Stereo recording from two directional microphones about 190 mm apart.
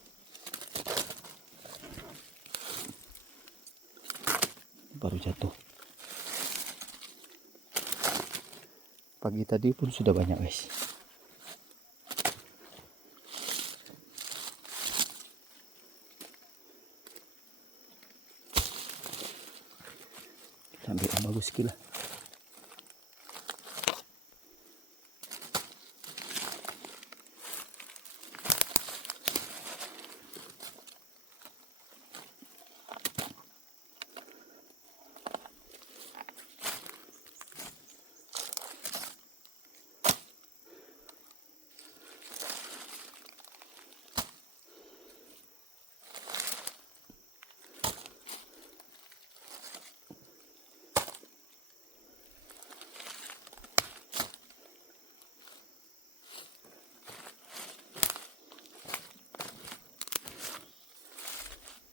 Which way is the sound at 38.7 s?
15° right (ahead or behind).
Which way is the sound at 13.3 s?
30° right (ahead or behind).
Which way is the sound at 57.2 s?
Centre (ahead or behind).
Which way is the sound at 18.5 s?
30° right (ahead or behind).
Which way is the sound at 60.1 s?
Centre (ahead or behind).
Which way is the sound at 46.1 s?
20° right (ahead or behind).